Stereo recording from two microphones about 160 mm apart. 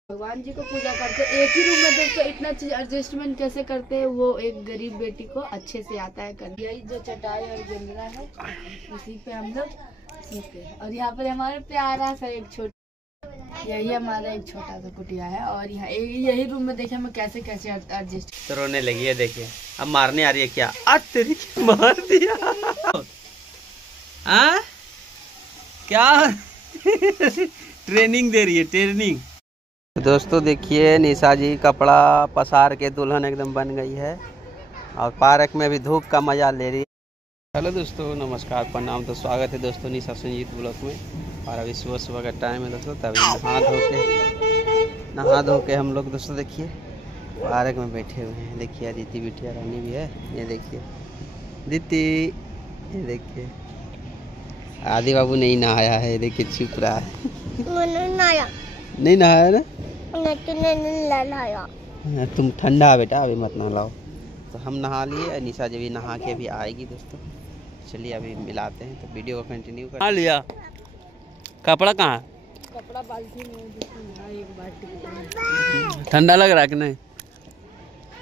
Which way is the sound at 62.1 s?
55° left (ahead or behind).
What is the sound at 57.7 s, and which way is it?
A man's voice, 5° right (ahead or behind).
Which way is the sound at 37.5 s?
5° left (ahead or behind).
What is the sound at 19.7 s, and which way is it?
Speech, centre (ahead or behind).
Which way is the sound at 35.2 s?
20° left (ahead or behind).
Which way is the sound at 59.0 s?
90° left.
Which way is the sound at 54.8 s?
45° left (ahead or behind).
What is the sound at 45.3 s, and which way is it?
A man's voice, 5° right (ahead or behind).